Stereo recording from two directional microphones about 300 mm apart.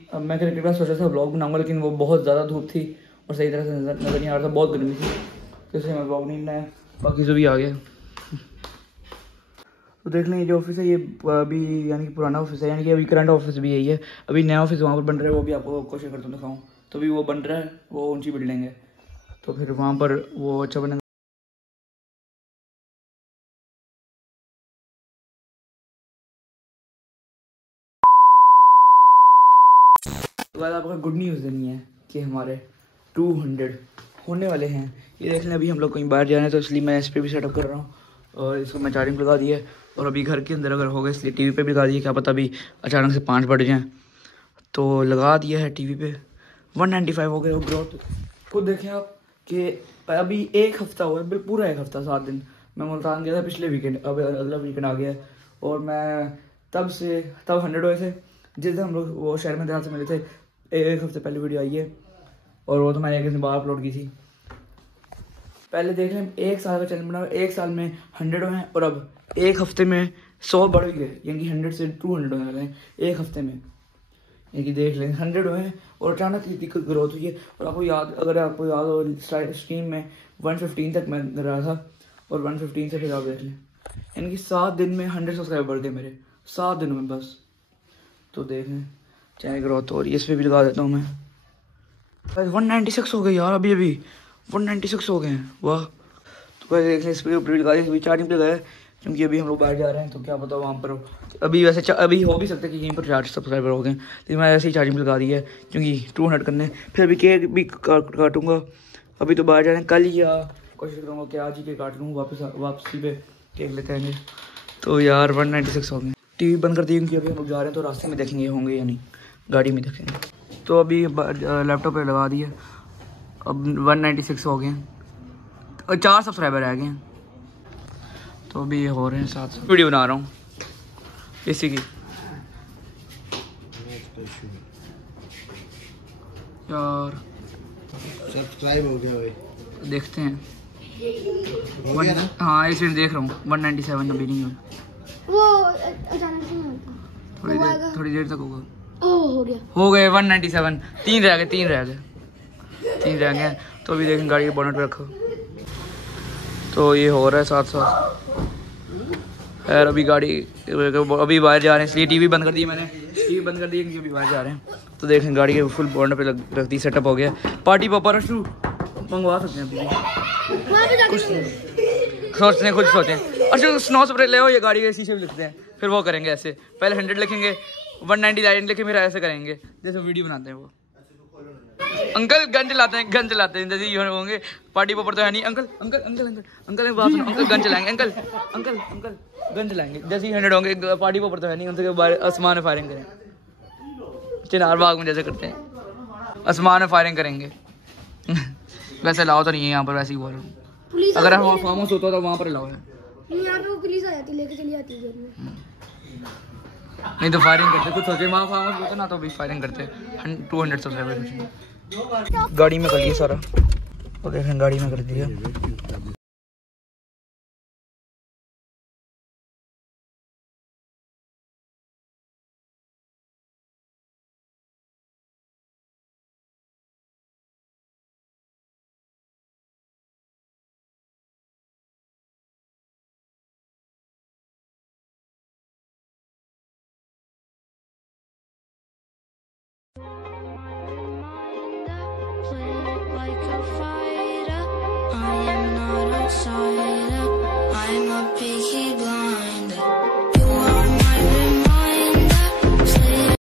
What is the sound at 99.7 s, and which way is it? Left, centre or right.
Speech, centre.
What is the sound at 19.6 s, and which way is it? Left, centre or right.
Speech, centre.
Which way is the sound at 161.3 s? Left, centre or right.
Centre.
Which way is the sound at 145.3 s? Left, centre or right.
Right.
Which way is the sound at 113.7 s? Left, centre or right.
Centre.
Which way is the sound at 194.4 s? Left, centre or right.
Centre.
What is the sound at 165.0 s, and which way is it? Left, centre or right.
Speech, centre.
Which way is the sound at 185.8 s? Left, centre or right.
Centre.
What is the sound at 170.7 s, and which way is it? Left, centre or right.
Speech, right.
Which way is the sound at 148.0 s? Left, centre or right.
Centre.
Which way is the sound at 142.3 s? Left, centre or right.
Centre.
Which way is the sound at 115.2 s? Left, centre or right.
Centre.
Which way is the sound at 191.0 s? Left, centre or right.
Centre.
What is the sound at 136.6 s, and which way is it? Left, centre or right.
Speech, centre.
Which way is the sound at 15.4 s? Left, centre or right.
Centre.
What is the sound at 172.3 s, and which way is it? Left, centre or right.
Speech, centre.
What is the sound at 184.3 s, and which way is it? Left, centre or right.
A man's voice, centre.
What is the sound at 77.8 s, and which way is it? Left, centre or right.
Speech, centre.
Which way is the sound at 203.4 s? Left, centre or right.
Right.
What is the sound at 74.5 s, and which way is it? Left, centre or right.
Speech, centre.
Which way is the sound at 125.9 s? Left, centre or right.
Centre.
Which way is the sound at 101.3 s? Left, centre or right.
Centre.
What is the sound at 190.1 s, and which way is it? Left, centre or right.
A man's voice, centre.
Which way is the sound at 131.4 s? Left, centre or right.
Centre.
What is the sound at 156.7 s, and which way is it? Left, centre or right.
A man's voice, centre.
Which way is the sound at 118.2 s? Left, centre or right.
Centre.